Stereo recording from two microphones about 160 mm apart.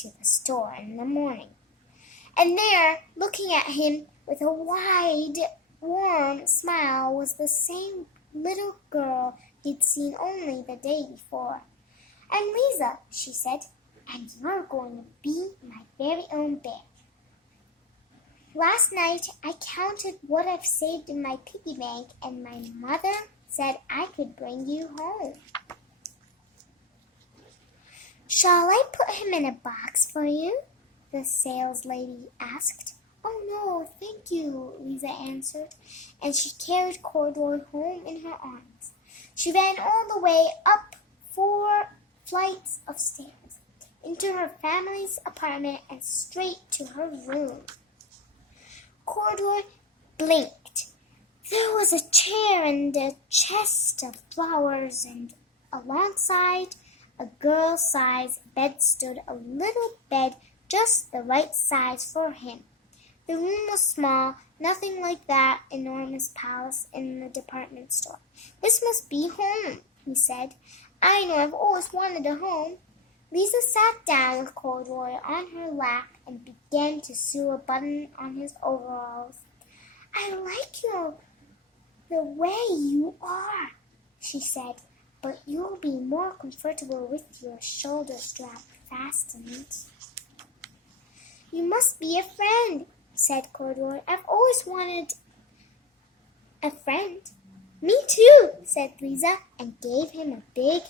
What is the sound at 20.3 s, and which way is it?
A child's voice, 60° left (ahead or behind).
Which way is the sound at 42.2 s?
55° left (ahead or behind).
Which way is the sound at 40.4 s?
50° left (ahead or behind).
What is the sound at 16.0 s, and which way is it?
A child's voice, 65° left (ahead or behind).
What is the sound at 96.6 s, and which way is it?
A child's voice, 45° left (ahead or behind).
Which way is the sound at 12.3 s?
65° left (ahead or behind).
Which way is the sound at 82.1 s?
55° left (ahead or behind).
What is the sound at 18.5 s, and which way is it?
A child's voice, 60° left (ahead or behind).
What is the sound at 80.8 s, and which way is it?
Babbling, 55° left (ahead or behind).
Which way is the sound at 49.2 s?
55° left (ahead or behind).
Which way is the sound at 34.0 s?
45° left (ahead or behind).